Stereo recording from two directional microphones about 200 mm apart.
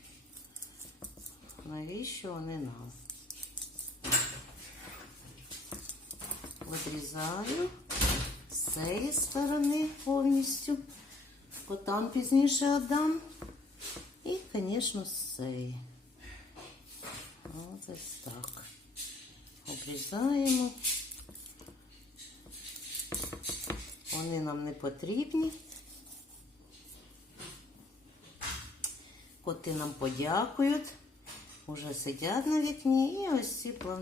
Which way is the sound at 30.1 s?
15° left (ahead or behind).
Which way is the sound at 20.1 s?
25° left (ahead or behind).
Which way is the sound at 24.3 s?
20° left (ahead or behind).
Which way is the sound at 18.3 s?
30° left (ahead or behind).